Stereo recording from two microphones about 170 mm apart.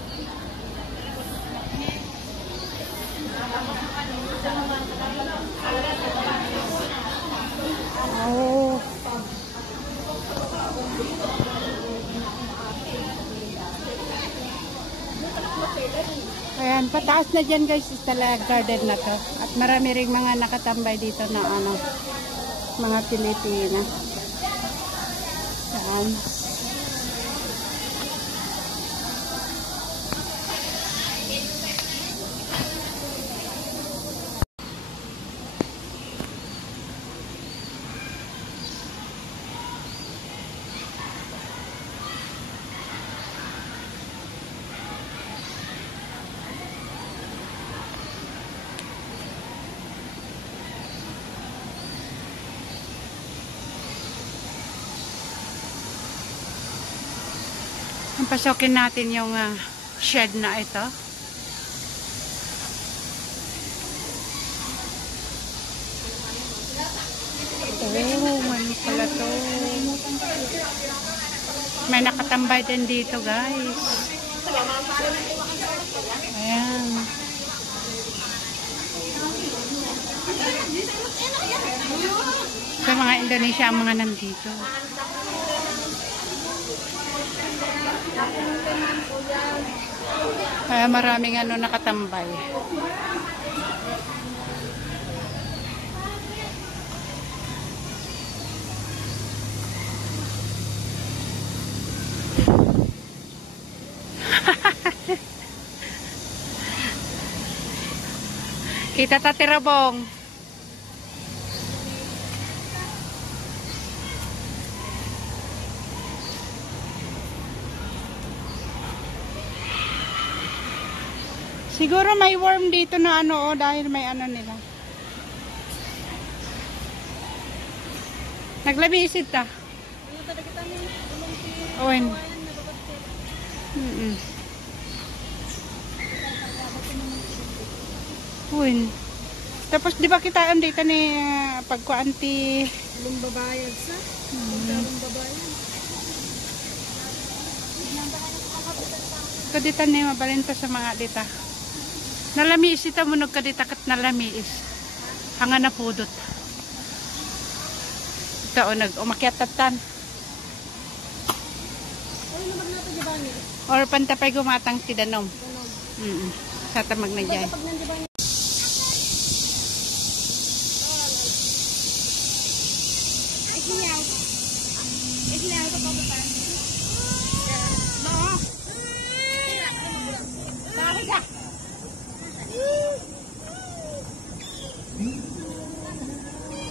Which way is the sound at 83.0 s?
Centre (ahead or behind).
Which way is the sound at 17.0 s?
25° right (ahead or behind).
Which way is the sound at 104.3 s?
10° right (ahead or behind).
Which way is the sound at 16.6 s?
20° right (ahead or behind).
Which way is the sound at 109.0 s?
10° right (ahead or behind).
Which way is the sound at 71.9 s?
5° right (ahead or behind).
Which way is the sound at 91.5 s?
10° right (ahead or behind).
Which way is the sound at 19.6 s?
60° right (ahead or behind).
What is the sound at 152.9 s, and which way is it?
Speech, 5° right (ahead or behind).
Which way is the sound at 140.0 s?
15° right (ahead or behind).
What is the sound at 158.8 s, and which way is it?
Speech, 10° right (ahead or behind).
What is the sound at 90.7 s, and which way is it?
A woman's voice, 15° right (ahead or behind).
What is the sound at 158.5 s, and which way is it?
Speech, centre (ahead or behind).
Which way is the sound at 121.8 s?
25° right (ahead or behind).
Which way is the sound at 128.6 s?
20° right (ahead or behind).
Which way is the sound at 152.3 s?
15° right (ahead or behind).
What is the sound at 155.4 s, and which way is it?
Speech, 5° right (ahead or behind).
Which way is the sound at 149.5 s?
15° right (ahead or behind).